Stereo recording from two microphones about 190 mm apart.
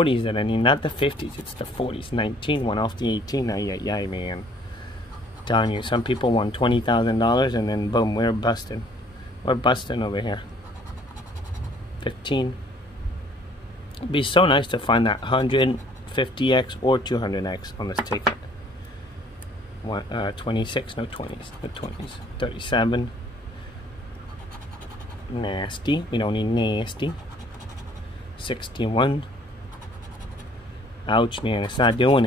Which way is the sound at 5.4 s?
25° left (ahead or behind).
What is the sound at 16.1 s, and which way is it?
Speech, 25° left (ahead or behind).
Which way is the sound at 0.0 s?
25° left (ahead or behind).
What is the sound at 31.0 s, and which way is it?
Speech, 25° left (ahead or behind).